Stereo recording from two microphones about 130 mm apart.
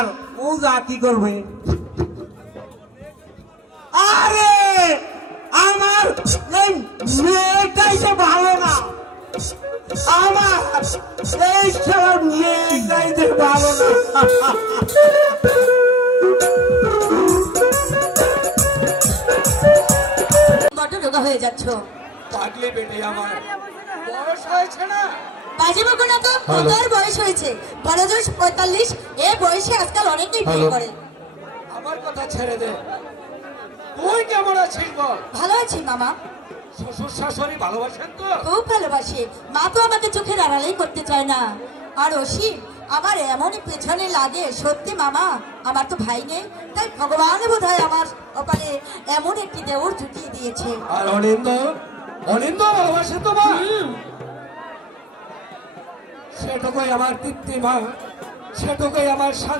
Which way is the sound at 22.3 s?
25° right (ahead or behind).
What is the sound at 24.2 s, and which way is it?
A woman's voice, 25° right (ahead or behind).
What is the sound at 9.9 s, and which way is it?
Speech, 25° right (ahead or behind).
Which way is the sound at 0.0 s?
20° right (ahead or behind).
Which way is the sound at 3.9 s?
25° right (ahead or behind).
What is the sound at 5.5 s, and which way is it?
Speech, 20° right (ahead or behind).